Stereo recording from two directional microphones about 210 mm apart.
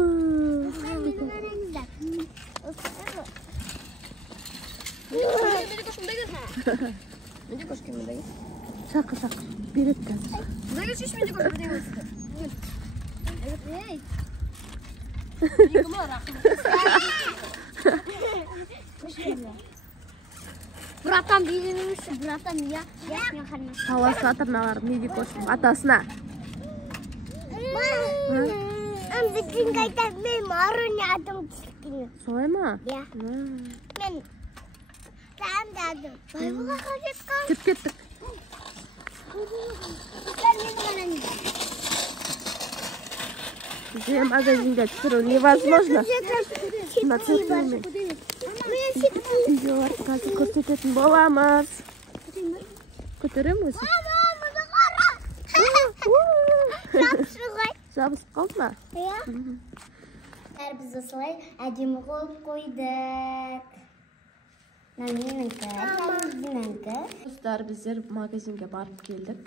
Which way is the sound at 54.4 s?
5° left (ahead or behind).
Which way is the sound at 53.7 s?
30° left (ahead or behind).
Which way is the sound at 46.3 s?
Centre (ahead or behind).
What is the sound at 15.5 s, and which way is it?
Speech, centre (ahead or behind).